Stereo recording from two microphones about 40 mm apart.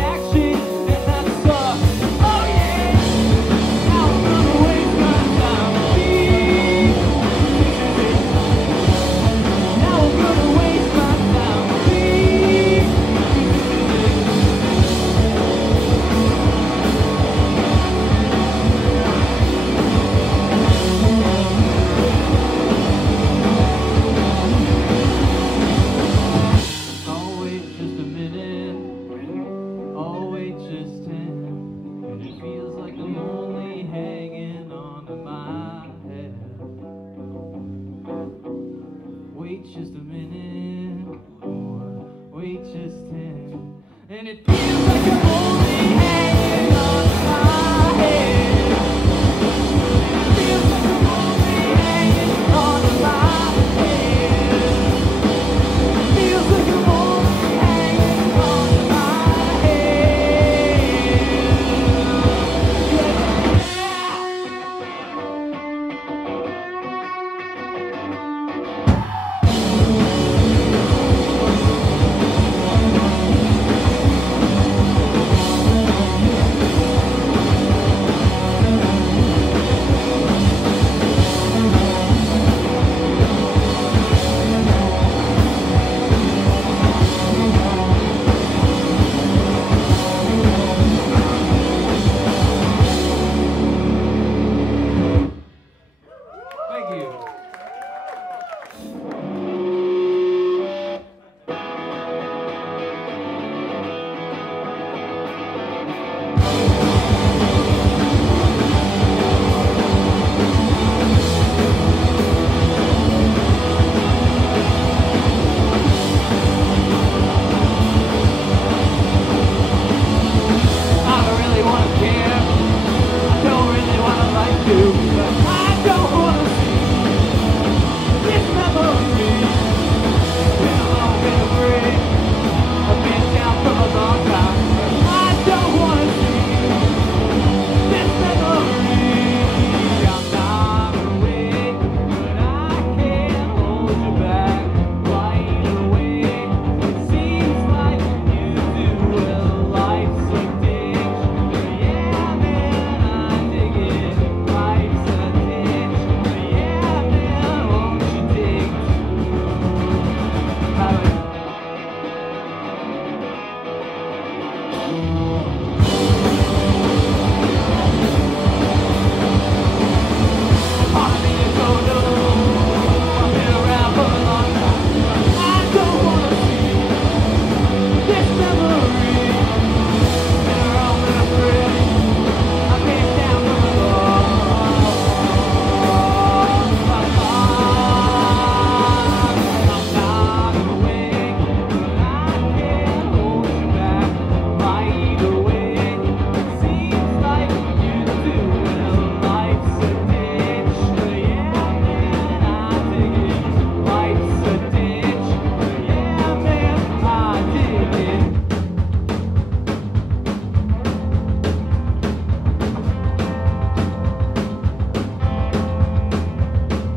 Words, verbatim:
Wait just a minute, or wait just ten, and it feels like I'm only hanging on my head. It feels like I'm only hanging on my head. It feels like I'm only hanging on my head.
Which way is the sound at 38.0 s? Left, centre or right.
Centre.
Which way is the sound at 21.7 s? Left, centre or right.
Centre.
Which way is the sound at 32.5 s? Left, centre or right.
Right.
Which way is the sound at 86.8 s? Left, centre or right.
Right.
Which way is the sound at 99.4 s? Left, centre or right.
Centre.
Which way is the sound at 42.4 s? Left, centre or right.
Right.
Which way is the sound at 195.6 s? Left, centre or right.
Right.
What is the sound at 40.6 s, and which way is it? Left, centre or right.
Music, right.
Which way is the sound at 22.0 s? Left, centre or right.
Right.